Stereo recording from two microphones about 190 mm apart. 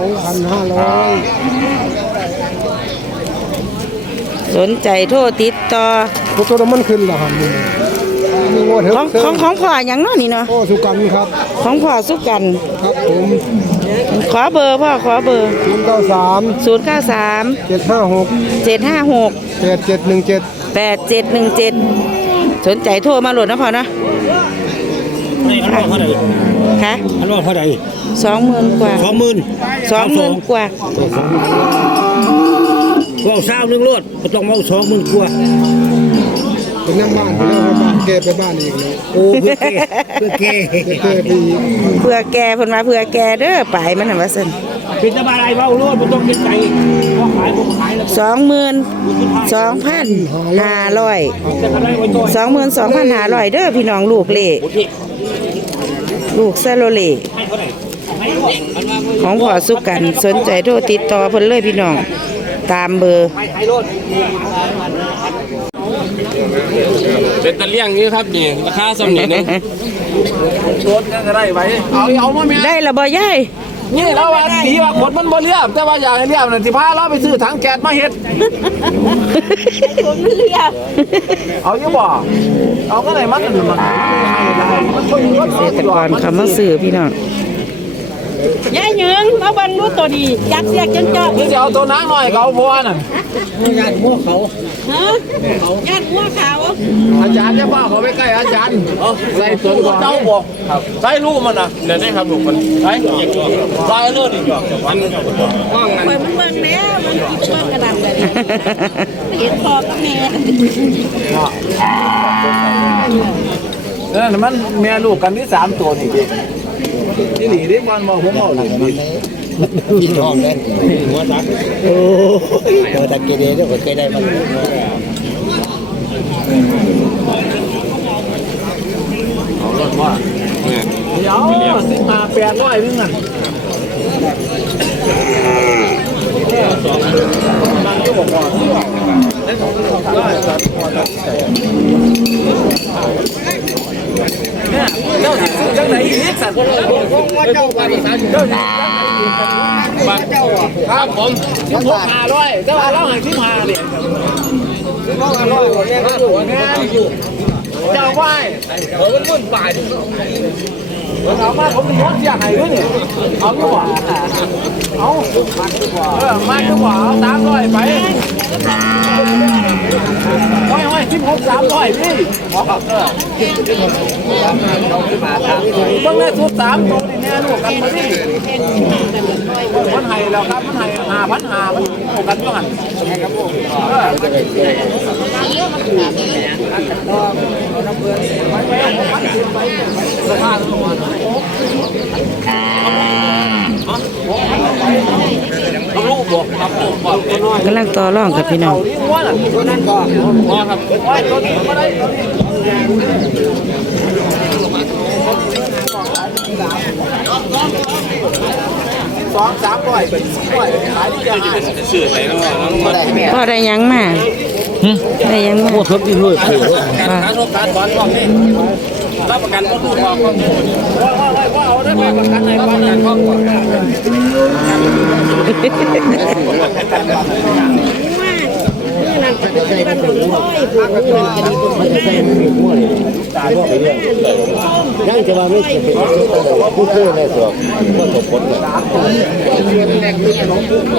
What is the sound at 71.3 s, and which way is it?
Speech, 10° right (ahead or behind).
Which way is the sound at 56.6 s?
15° right (ahead or behind).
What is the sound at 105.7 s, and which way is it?
Speech, 60° right (ahead or behind).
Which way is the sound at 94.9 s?
20° right (ahead or behind).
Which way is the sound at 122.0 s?
35° left (ahead or behind).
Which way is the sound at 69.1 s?
Centre (ahead or behind).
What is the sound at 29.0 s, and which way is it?
Speech, 40° left (ahead or behind).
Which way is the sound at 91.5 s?
20° right (ahead or behind).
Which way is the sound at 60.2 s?
5° right (ahead or behind).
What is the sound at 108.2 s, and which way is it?
Speech, 10° right (ahead or behind).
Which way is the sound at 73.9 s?
25° right (ahead or behind).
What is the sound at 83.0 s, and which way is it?
Speech, 15° right (ahead or behind).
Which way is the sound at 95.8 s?
55° right (ahead or behind).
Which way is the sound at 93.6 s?
55° left (ahead or behind).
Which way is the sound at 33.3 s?
45° left (ahead or behind).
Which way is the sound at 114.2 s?
5° right (ahead or behind).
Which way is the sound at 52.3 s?
15° right (ahead or behind).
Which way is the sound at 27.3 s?
35° left (ahead or behind).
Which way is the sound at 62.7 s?
10° right (ahead or behind).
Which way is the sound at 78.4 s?
10° left (ahead or behind).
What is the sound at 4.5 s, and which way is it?
Speech, 5° right (ahead or behind).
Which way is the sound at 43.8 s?
15° right (ahead or behind).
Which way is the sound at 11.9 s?
20° left (ahead or behind).